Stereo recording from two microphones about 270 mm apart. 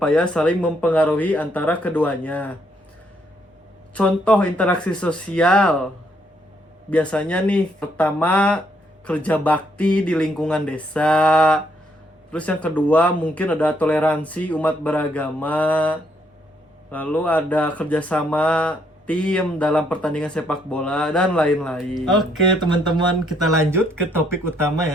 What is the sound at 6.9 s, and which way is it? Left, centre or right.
Speech, centre.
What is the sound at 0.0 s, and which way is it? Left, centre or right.
Speech, centre.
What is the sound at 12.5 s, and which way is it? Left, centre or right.
Speech, centre.